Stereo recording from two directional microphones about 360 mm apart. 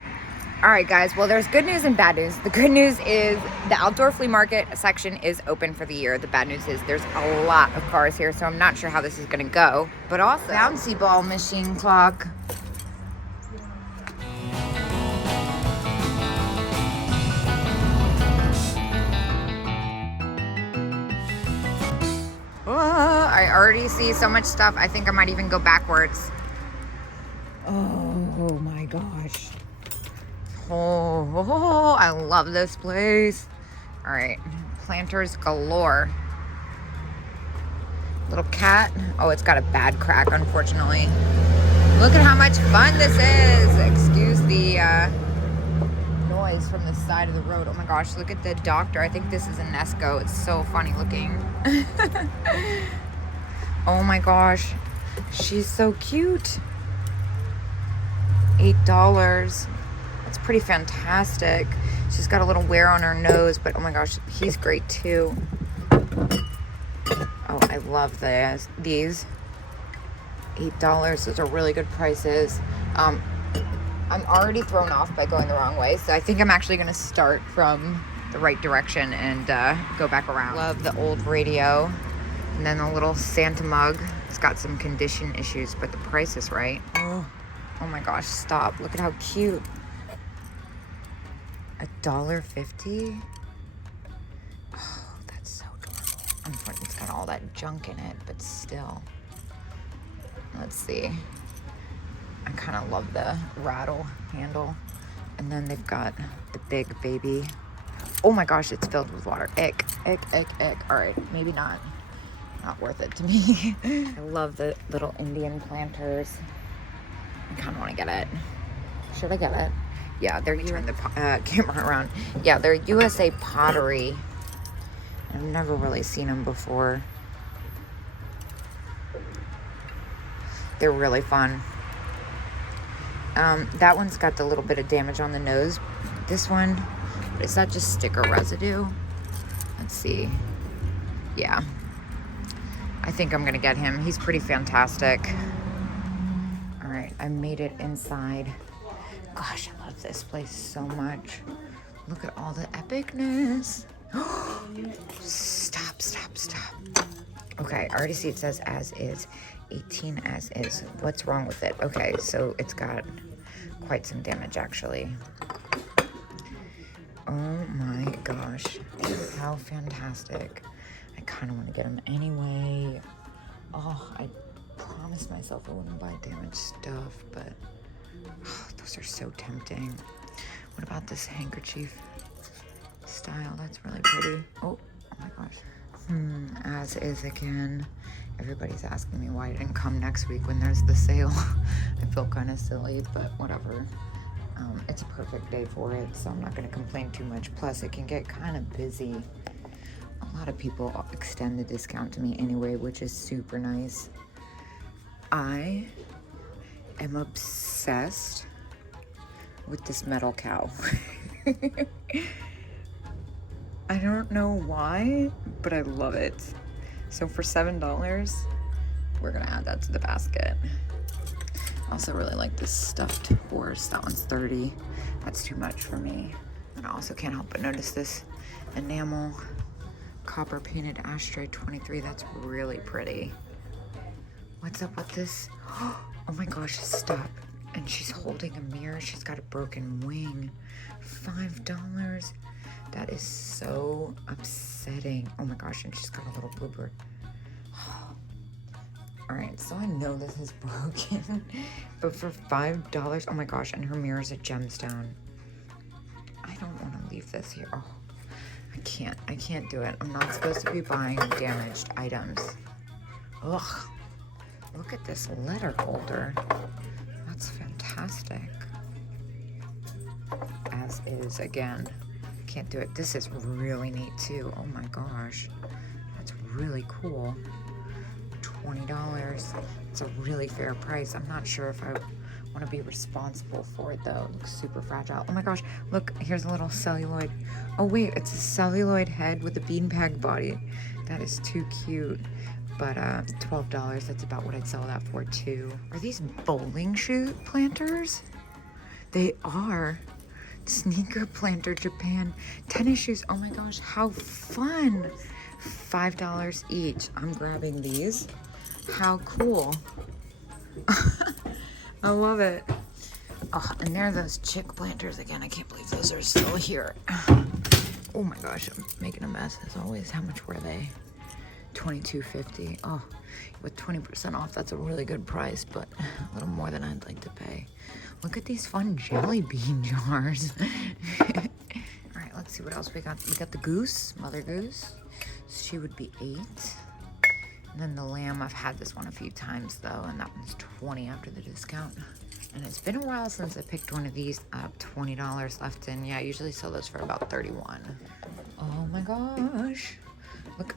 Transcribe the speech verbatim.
All right, guys, well, there's good news and bad news. The good news is the outdoor flea market section is open for the year. The bad news is there's a lot of cars here, so I'm not sure how this is gonna go. But also, bouncy ball machine clock. Oh, I already see so much stuff. I think I might even go backwards. Oh, oh my gosh. Oh, oh, I love this place. All right, planters galore. Little cat. Oh, it's got a bad crack, unfortunately. Look at how much fun this is. Excuse the uh, noise from the side of the road. Oh my gosh, look at the doctor. I think this is a Nesco. It's so funny looking. Oh my gosh, she's so cute. Eight dollars. It's pretty fantastic. She's got a little wear on her nose, but oh my gosh, he's great too. Oh, I love this. These. Eight dollars. Those are really good prices. Um, I'm already thrown off by going the wrong way, so I think I'm actually going to start from the right direction and uh, go back around. Love the old radio. And then the little Santa mug. It's got some condition issues, but the price is right. Oh, oh my gosh, stop. Look at how cute. A dollar fifty? Oh, that's so adorable. Unfortunately, it's got all that junk in it, but still. Let's see. I kind of love the rattle handle. And then they've got the big baby. Oh my gosh, it's filled with water. Ick, ick, ick, ick. All right, maybe not. Not worth it to me. I love the little Indian planters. I kind of want to get it. Should I get it? Yeah, they're turn the uh, camera around. Yeah, they're U S A Pottery. I've never really seen them before. They're really fun. Um, that one's got the little bit of damage on the nose. This one, is that just sticker residue? Let's see. Yeah. I think I'm gonna get him. He's pretty fantastic. All right, I made it inside. Gosh, I love this place so much. Look at all the epicness. Stop, stop, stop. Okay, I already see it says as is. eighteen as is. What's wrong with it? Okay, so it's got quite some damage actually. Oh my gosh, how fantastic. I kind of want to get him anyway. Oh, I promised myself I wouldn't buy damaged stuff, but oh, those are so tempting. What about this handkerchief? style. That's really pretty. Oh, oh my gosh. Hmm, as is again. Everybody's asking me why I didn't come next week when there's the sale. I feel kind of silly, but whatever. Um, it's a perfect day for it, so I'm not going to complain too much. Plus, it can get kind of busy. A lot of people extend the discount to me anyway, which is super nice. I am obsessed with this metal cow. I don't know why, but I love it. So for seven dollars, we're gonna add that to the basket. I also really like this stuffed horse. That one's thirty. That's too much for me. And I also can't help but notice this enamel copper painted ashtray twenty-three. That's really pretty. What's up with this? Oh my gosh, stop. And she's holding a mirror. She's got a broken wing. Five dollars. That is so upsetting. Oh my gosh, and she's got a little blooper. All right, so I know this is broken, but for five dollars, oh my gosh, and her mirror's a gemstone. I don't want to leave this here. Oh, I can't, I can't do it. I'm not supposed to be buying damaged items. Ugh, look at this letter holder. That's fantastic. As is again. Can't do it. This is really neat too. Oh my gosh, that's really cool. twenty dollars. It's a really fair price. I'm not sure if I want to be responsible for it though. It looks super fragile. Oh my gosh, look, here's a little celluloid. Oh wait, it's a celluloid head with a beanbag body. That is too cute. But uh, twelve dollars, that's about what I'd sell that for too. Are these bowling shoe planters? They are. Sneaker Planter Japan tennis shoes. Oh my gosh, how fun. Five dollars each. I'm grabbing these. How cool. I love it. Oh, and there are those chick planters again. I can't believe those are still here. Oh my gosh, I'm making a mess as always. How much were they? twenty-two fifty. Oh, with twenty percent off, that's a really good price, but a little more than I'd like to pay. Look at these fun jelly bean jars. All right, let's see what else we got. We got the goose, Mother Goose. She would be eight. And then the lamb, I've had this one a few times though, and that one's twenty after the discount. And it's been a while since I picked one of these up. twenty dollars left in. Yeah, I usually sell those for about thirty-one. Oh my gosh. Look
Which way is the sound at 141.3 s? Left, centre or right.
Centre.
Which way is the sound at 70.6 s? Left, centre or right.
Centre.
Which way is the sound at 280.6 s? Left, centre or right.
Centre.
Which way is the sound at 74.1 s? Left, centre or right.
Centre.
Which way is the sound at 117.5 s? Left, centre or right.
Centre.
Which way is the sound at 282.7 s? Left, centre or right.
Centre.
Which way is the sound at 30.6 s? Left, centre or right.
Centre.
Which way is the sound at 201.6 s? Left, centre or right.
Left.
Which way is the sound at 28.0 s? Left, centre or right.
Left.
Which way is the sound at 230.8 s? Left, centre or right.
Centre.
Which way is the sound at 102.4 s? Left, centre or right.
Centre.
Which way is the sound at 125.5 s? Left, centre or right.
Centre.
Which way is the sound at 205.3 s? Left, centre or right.
Centre.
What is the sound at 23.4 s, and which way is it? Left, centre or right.
Speech, centre.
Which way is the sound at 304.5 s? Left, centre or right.
Centre.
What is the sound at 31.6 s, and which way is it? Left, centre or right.
Speech, centre.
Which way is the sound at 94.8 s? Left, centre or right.
Centre.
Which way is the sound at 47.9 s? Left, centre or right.
Centre.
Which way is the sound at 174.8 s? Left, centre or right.
Centre.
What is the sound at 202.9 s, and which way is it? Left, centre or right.
Speech, left.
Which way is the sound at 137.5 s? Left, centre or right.
Centre.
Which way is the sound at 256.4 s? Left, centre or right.
Centre.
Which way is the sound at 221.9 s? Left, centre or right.
Centre.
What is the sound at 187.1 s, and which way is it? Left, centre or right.
Speech, centre.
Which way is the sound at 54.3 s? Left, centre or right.
Centre.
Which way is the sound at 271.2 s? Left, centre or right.
Centre.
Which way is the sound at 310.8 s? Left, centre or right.
Centre.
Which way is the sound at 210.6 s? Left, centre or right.
Left.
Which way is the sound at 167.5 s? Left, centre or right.
Centre.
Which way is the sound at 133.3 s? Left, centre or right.
Centre.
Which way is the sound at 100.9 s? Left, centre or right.
Centre.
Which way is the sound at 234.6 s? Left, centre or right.
Centre.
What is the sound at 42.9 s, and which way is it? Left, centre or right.
Speech, left.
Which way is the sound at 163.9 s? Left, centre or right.
Centre.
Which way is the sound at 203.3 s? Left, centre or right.
Centre.